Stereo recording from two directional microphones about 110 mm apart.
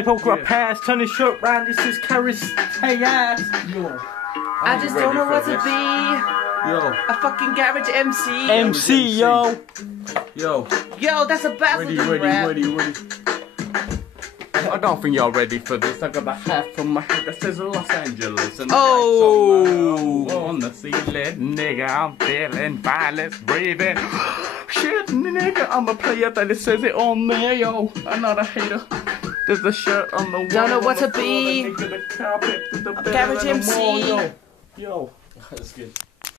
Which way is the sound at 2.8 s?
45° right (ahead or behind).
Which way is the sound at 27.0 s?
60° right (ahead or behind).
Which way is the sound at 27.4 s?
35° right (ahead or behind).